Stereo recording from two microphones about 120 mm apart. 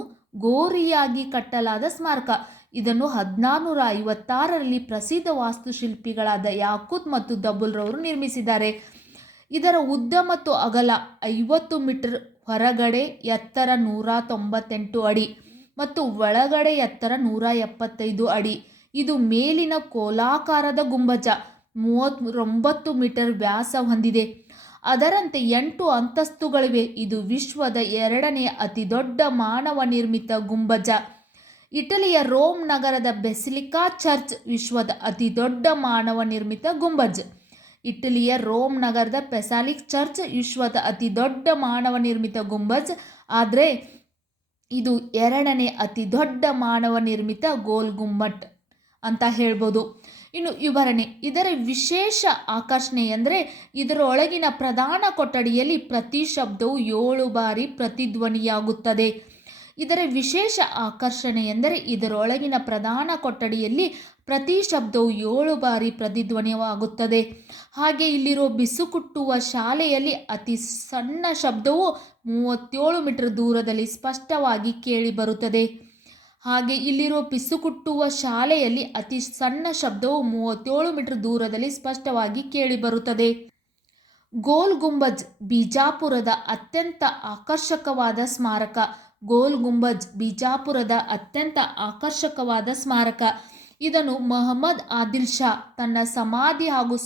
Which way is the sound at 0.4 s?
20° right (ahead or behind).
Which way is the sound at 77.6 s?
25° right (ahead or behind).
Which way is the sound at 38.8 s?
25° right (ahead or behind).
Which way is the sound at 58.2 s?
25° right (ahead or behind).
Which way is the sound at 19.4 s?
25° right (ahead or behind).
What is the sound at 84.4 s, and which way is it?
A woman's voice, 25° right (ahead or behind).